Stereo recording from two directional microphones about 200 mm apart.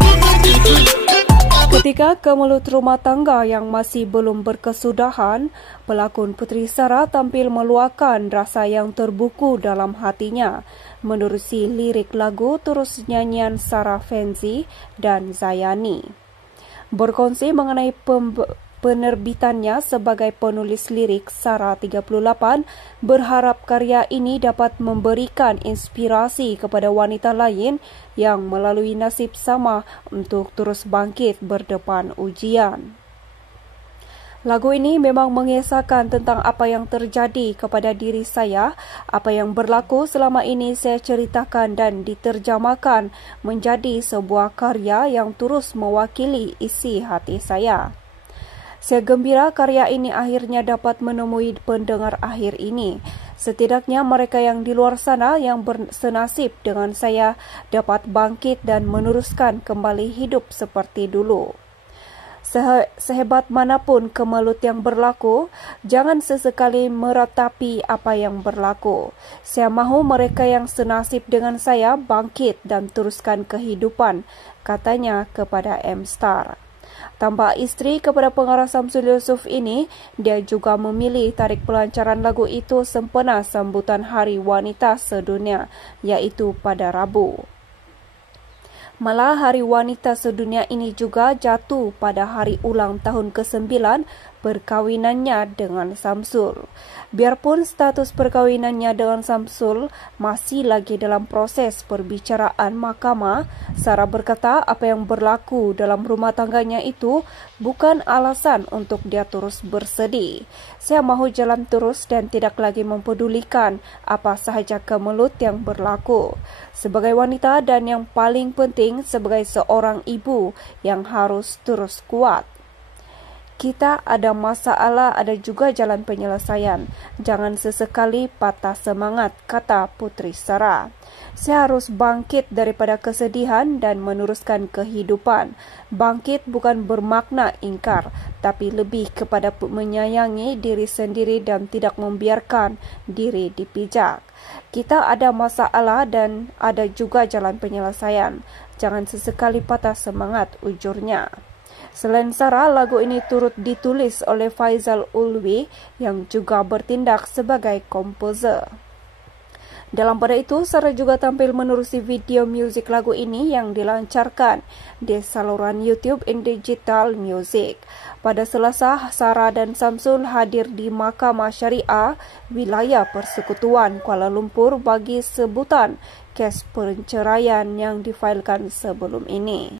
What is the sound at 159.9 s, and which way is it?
A woman's voice, 20° right (ahead or behind).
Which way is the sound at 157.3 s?
20° right (ahead or behind).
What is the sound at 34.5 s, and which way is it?
Speech, 20° right (ahead or behind).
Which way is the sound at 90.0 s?
20° right (ahead or behind).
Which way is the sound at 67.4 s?
20° right (ahead or behind).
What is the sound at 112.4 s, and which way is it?
A woman's voice, 25° right (ahead or behind).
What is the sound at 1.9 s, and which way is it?
Speech, 30° right (ahead or behind).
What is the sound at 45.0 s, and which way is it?
A woman's voice, 20° right (ahead or behind).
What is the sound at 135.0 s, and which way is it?
A woman's voice, 20° right (ahead or behind).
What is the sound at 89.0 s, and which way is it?
A woman's voice, 20° right (ahead or behind).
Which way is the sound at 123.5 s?
20° right (ahead or behind).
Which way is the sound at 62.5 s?
20° right (ahead or behind).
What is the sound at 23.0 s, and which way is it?
Speech, 25° right (ahead or behind).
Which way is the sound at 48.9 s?
20° right (ahead or behind).